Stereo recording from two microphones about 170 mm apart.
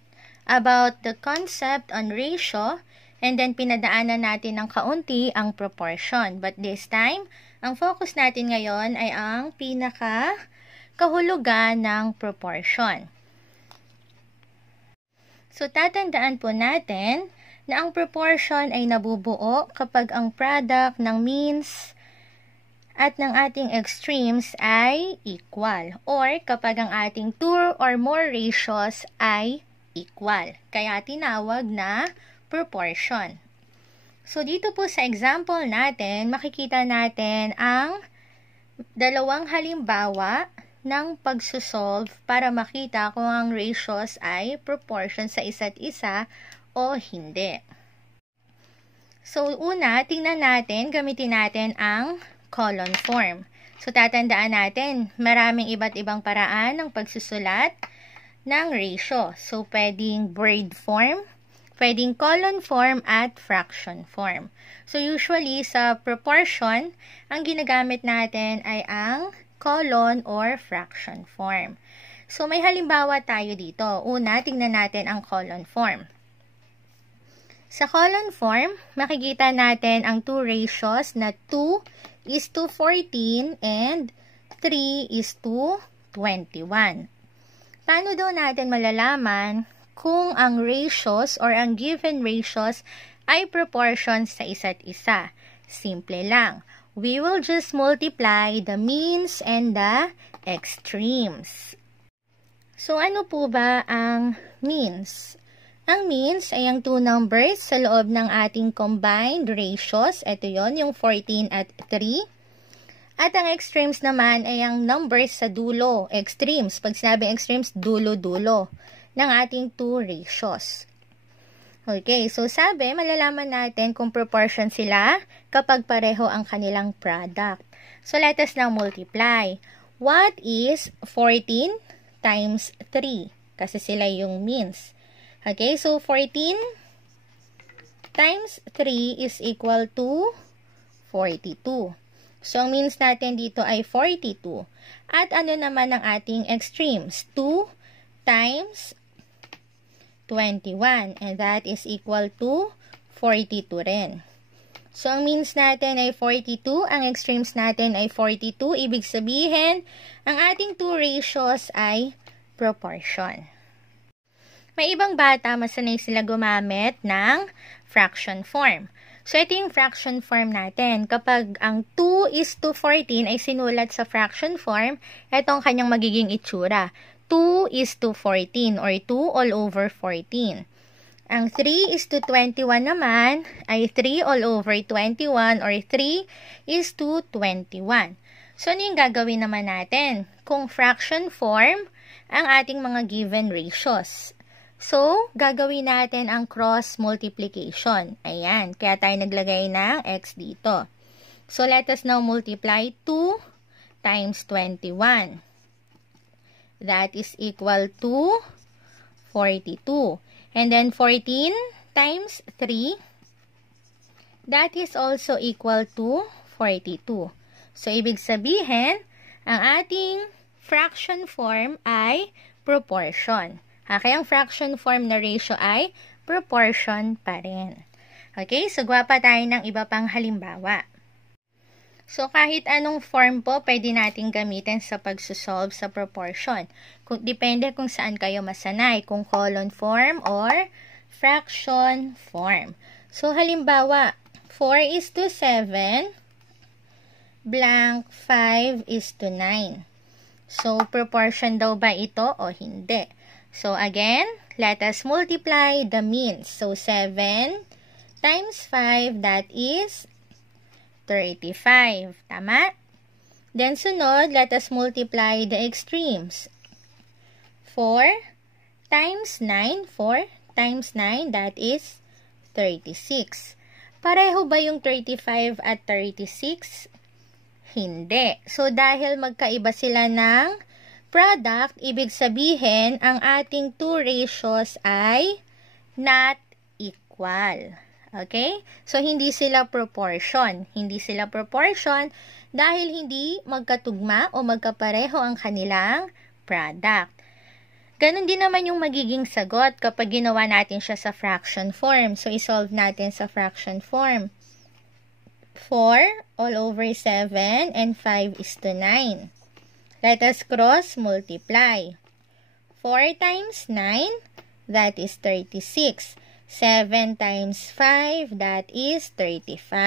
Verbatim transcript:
about the concept on ratio, and then pinadaanan natin ng kaunti ang proportion. But this time, ang focus natin ngayon ay ang pinaka kahulugan ng proportion. So, tatandaan po natin na ang proportion ay nabubuo kapag ang product ng means at ng ating extremes ay equal, or kapag ang ating two or more ratios ay equal. Kaya tinawag na proportion. So, dito po sa example natin, makikita natin ang dalawang halimbawa ng pagsusolve para makita kung ang ratios ay proportion sa isa't isa o hindi. So, una, tingnan natin, gamitin natin ang column form. So, tatandaan natin, maraming iba't ibang paraan ng pagsusulat ng ratio. So, pwedeng word form, pwedeng column form, at fraction form. So, usually, sa proportion, ang ginagamit natin ay ang column or fraction form. So, may halimbawa tayo dito. Una, tingnan natin ang column form. Sa column form, makikita natin ang two ratios na two is to fourteen and three is to twenty-one. Paano daw natin malalaman kung ang ratios or ang given ratios ay proportion sa isa't isa? Simple lang. We will just multiply the means and the extremes. So, ano po ba ang means? Ang means ay ang two numbers sa loob ng ating combined ratios. Ito yon, yung fourteen at three. At ang extremes naman ay ang numbers sa dulo. Extremes. Pag sinabing extremes, dulo-dulo ng ating two ratios. Okay, so sabi, malalaman natin kung proportion sila kapag pareho ang kanilang product. So, let us now multiply. What is fourteen times three? Kasi sila yung means. Okay, so fourteen times three is equal to forty-two. So, ang means natin dito ay forty-two. At ano naman ang ating extremes? two times twenty-one, and that is equal to forty-two rin. So, ang means natin ay forty-two, ang extremes natin ay forty-two, ibig sabihin, ang ating two ratios ay proportion. May ibang bata, masanay sila gumamit ng fraction form. So, ito yung fraction form natin. Kapag ang two is to fourteen ay sinulat sa fraction form, ito ang kanyang magiging itsura. two is to fourteen or two all over fourteen. Ang three is to twenty-one naman ay three all over twenty-one or three is to twenty-one. So, ano yung gagawin naman natin? Kung fraction form ang ating mga given ratios. So, gagawin natin ang cross multiplication. Ayan, kaya tayo naglagay ng x dito. So, let us now multiply two times twenty-one. That is equal to forty-two. And then fourteen times three, that is also equal to forty-two. So, ibig sabihin, ang ating fraction form ay proportion. Okay, ang fraction form na ratio ay proportion pa rin. Okay, so gawa pa tayo ng iba pang halimbawa. So, kahit anong form po, pwede natin gamitin sa pagsusolve sa proportion. Kung, depende kung saan kayo masanay, kung column form or fraction form. So, halimbawa, four is to seven, blank five is to nine. So, proportion daw ba ito o hindi? So, again, let us multiply the means. So, seven times five, that is thirty-five. Tama? Then, sunod, let us multiply the extremes. four times nine, four times nine, that is thirty-six. Pareho ba yung thirty-five at thirty-six? Hindi. So, dahil magkaiba sila ng product, ibig sabihin, ang ating two ratios ay not equal. Okay? So, hindi sila proportion. Hindi sila proportion dahil hindi magkatugma o magkapareho ang kanilang product. Ganon din naman yung magiging sagot kapag ginawa natin siya sa fraction form. So, isolve natin sa fraction form. four all over seven and five is to nine. Let us cross multiply. four times nine, that is thirty-six. seven times five, that is thirty-five.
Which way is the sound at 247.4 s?
25° right (ahead or behind).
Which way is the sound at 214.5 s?
25° left (ahead or behind).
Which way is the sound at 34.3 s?
10° right (ahead or behind).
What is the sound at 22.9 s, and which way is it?
A woman's voice, 15° right (ahead or behind).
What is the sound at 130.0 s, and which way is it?
A woman's voice, 20° right (ahead or behind).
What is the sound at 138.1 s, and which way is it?
A woman's voice, 25° right (ahead or behind).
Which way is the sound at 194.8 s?
10° left (ahead or behind).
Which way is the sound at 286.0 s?
10° right (ahead or behind).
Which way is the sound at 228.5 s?
Centre (ahead or behind).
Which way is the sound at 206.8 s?
20° left (ahead or behind).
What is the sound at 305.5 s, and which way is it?
A woman's voice, 35° right (ahead or behind).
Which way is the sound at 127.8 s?
Centre (ahead or behind).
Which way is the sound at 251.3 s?
10° right (ahead or behind).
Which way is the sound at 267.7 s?
30° right (ahead or behind).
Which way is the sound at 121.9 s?
15° right (ahead or behind).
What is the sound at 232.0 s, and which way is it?
A woman's voice, 5° left (ahead or behind).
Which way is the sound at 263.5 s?
25° right (ahead or behind).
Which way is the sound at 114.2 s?
20° right (ahead or behind).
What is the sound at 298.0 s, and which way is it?
A woman's voice, 5° right (ahead or behind).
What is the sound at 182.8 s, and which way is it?
A woman's voice, 10° right (ahead or behind).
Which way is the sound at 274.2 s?
25° right (ahead or behind).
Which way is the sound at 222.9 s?
20° left (ahead or behind).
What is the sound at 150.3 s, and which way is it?
A woman's voice, 30° right (ahead or behind).